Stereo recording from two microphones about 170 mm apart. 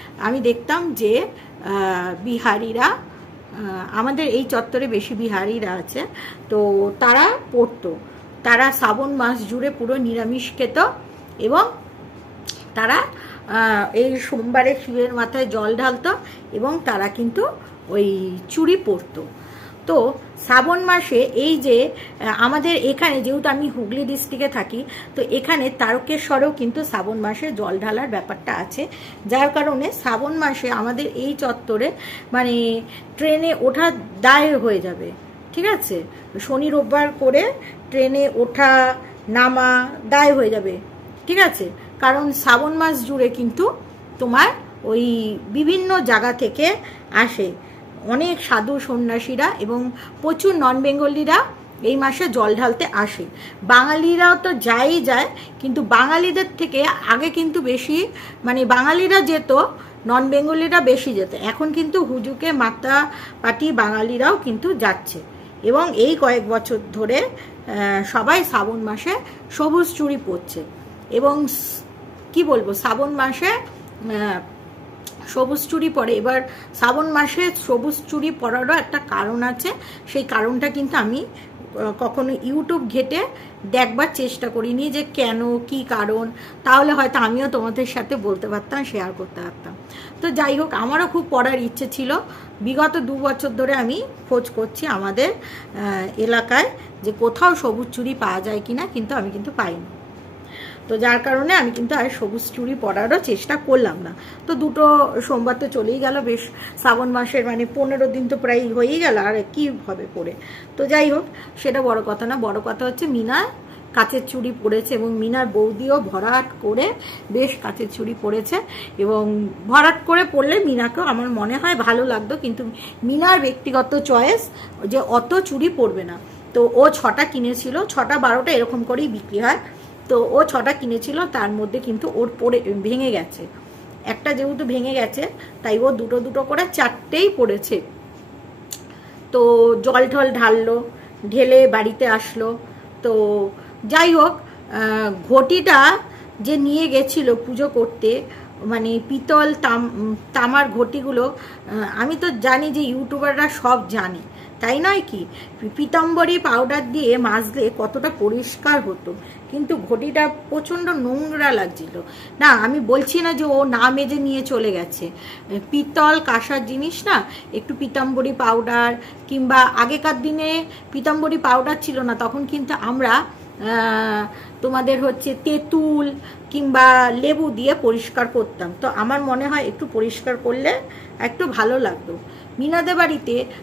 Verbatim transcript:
আমি দেখতাম যে বিহারিরা, আমাদের এই চত্বরে বেশি বিহারিরা আছে, তো তারা পড়তো, তারা শ্রাবণ মাস জুড়ে পুরো নিরামিষ খেত এবং তারা এই সোমবারে শিবের মাথায় জল ঢালতো এবং তারা কিন্তু ওই চুড়ি পরতো। তো শ্রাবণ মাসে এই যে আমাদের এখানে, যেহেতু আমি হুগলি ডিস্ট্রিক্টে থাকি, তো এখানে তারকেশ্বরেও কিন্তু শ্রাবণ মাসে জল ঢালার ব্যাপারটা আছে, যার কারণে শ্রাবণ মাসে আমাদের এই চত্বরে মানে ট্রেনে ওঠা দায় হয়ে যাবে, ঠিক আছে, শনি রোববার করে ট্রেনে ওঠা নামা দায় হয়ে যাবে, ঠিক আছে, কারণ শ্রাবণ মাস জুড়ে কিন্তু তোমার ওই বিভিন্ন জায়গা থেকে আসে অনেক সাধু সন্ন্যাসীরা এবং প্রচুর নন বেঙ্গলিরা এই মাসে জল ঢালতে আসে। বাঙালিরাও তো যাই যায়, কিন্তু বাঙালিদের থেকে আগে কিন্তু বেশি মানে বাঙালিরা যেত, নন বেঙ্গলিরা বেশি যেত। এখন কিন্তু হুজুকে মাতা পাটি বাঙালিরাও কিন্তু যাচ্ছে এবং এই কয়েক বছর ধরে সবাই শ্রাবণ মাসে সবুজ চুড়ি পরছে এবং কি বলবো, শ্রাবণ মাসে সবুজ চুড়ি পরে। এবার শ্রাবণ মাসে সবুজ চুড়ি পরারও একটা কারণ আছে, সেই কারণটা কিন্তু আমি কখনো ইউটিউব ঘেটে দেখবার চেষ্টা করিনি যে কেন, কি কারণ, তাহলে হয়তো আমিও তোমাদের সাথে বলতে পারতাম, শেয়ার করতে পারতাম। তো যাই হোক, আমারও খুব পড়ার ইচ্ছে ছিল। বিগত দু বছর ধরে আমি খোঁজ করছি আমাদের এলাকায় যে কোথাও সবুজ চুড়ি পাওয়া যায় কিনা, কিন্তু আমি কিন্তু পাইনি। তো যার কারণে আমি কিন্তু আর সবুজ চুড়ি পরারও চেষ্টা করলাম না। তো দুটো সোমবার তো চলেই গেল, বেশ শ্রাবণ মাসের মানে পনেরো দিন তো প্রায় হয়েই গেল, আর কী হবে পরে। তো যাই হোক, সেটা বড় কথা না, বড় কথা হচ্ছে মিনা কাচের চুড়ি পরেছে এবং মিনার বৌদিও ভরাট করে বেশ কাচের চুড়ি পরেছে এবং ভরাট করে পরলে মিনাকেও আমার মনে হয় ভালো লাগতো, কিন্তু মিনার ব্যক্তিগত চয়েস যে অত চুড়ি পরবে না। তো ও ছটা কিনেছিল, ছটা বারোটা এরকম করেই বিক্রি হয়। তো ও ছটা কিনেছিল, তার মধ্যে কিন্তু ওর পড়ে ভেঙে গেছে, একটা যেহেতু ভেঙে গেছে তাই ও দুটো দুটো করে চারটেই পড়েছে। তো জল ঢল ঢাললো, ঢেলে বাড়িতে আসলো। তো যাই হোক, ঘটিটা যে নিয়ে গেছিল পুজো করতে, মানে পিতল তাম তামার ঘটিগুলো, আমি তো জানি যে ইউটিউবাররা সব জানে, তাই নয় কি, পিতাম্বরী পাউডার দিয়ে মাজলে কতটা পরিষ্কার হতো, কিন্তু ঘটিটা প্রচণ্ড নোংরা লাগছিল। না, আমি বলছি না যে ও না মেজে নিয়ে চলে গেছে, পিতল কাঁসার জিনিস না, একটু পিতাম্বরী পাউডার, কিংবা আগেকার দিনে পিতাম্বরী পাউডার ছিল না, তখন কিন্তু আমরা তোমাদের হচ্ছে তেঁতুল কিংবা লেবু দিয়ে পরিষ্কার করতাম। তো আমার মনে হয় একটু পরিষ্কার করলে একটু ভালো লাগতো। মিনাদের বাড়িতে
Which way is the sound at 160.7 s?
5° left (ahead or behind).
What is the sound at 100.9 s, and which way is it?
A woman's voice, 5° left (ahead or behind).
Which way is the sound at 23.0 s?
10° left (ahead or behind).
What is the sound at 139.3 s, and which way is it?
A woman's voice, 5° left (ahead or behind).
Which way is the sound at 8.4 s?
5° left (ahead or behind).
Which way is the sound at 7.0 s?
30° left (ahead or behind).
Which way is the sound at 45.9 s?
5° left (ahead or behind).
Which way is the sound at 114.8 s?
10° left (ahead or behind).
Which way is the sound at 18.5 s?
5° left (ahead or behind).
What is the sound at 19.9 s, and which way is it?
A woman's voice, centre (ahead or behind).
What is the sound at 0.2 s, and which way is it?
A woman's voice, centre (ahead or behind).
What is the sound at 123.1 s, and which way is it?
A woman's voice, 20° left (ahead or behind).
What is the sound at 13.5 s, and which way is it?
A woman's voice, centre (ahead or behind).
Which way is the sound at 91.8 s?
Centre (ahead or behind).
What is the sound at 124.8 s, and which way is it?
A woman's voice, 5° right (ahead or behind).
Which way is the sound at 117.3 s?
15° left (ahead or behind).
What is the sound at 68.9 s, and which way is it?
A woman's voice, centre (ahead or behind).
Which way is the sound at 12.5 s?
10° left (ahead or behind).